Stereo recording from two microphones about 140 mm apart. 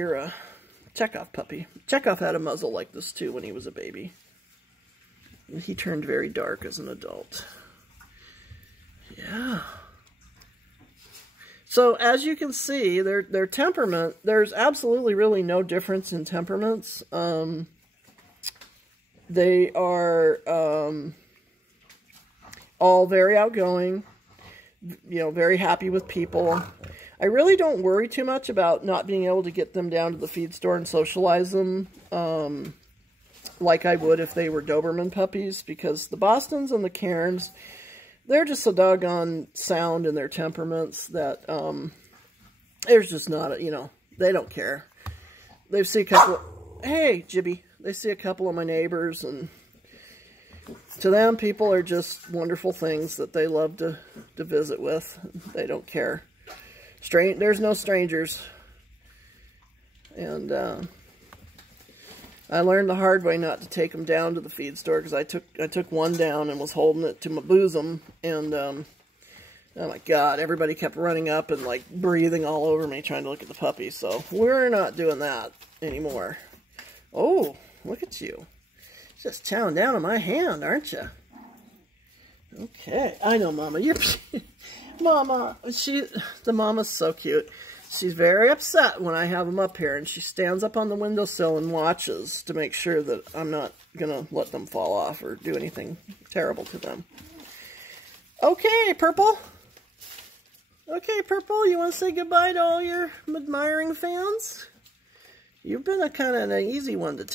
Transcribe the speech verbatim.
You're a Chekhov puppy. Chekhov had a muzzle like this too when he was a baby. And he turned very dark as an adult. Yeah. So as you can see, their their temperament, there's absolutely really no difference in temperaments. Um, they are um, all very outgoing, you know, very happy with people. I really don't worry too much about not being able to get them down to the feed store and socialize them um, like I would if they were Doberman puppies, because the Bostons and the Cairns, they're just so doggone sound in their temperaments that um, there's just not, a, you know, they don't care. They see a couple of, hey, Jibby, they see a couple of my neighbors, and to them, people are just wonderful things that they love to, to visit with. They don't care. Strange, there's no strangers. And uh, I learned the hard way not to take them down to the feed store, because I took I took one down and was holding it to my bosom, and um, oh my God, everybody kept running up and like breathing all over me trying to look at the puppy. So we're not doing that anymore. Oh, look at you. Just chowing down on my hand, aren't you? Okay, I know, Mama. You're Mama. She, the mama's so cute. She's very upset when I have them up here, and she stands up on the windowsill and watches to make sure that I'm not going to let them fall off or do anything terrible to them. Okay, Purple. Okay, Purple, you want to say goodbye to all your admiring fans? You've been a kind of an easy one to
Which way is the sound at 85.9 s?
25° right (ahead or behind).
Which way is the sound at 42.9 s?
15° right (ahead or behind).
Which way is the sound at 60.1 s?
20° right (ahead or behind).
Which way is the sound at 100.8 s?
20° right (ahead or behind).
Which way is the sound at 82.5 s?
40° right (ahead or behind).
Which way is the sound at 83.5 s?
30° right (ahead or behind).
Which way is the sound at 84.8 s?
50° right (ahead or behind).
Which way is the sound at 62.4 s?
20° right (ahead or behind).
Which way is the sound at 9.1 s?
15° right (ahead or behind).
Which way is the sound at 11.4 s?
15° right (ahead or behind).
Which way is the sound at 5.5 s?
15° right (ahead or behind).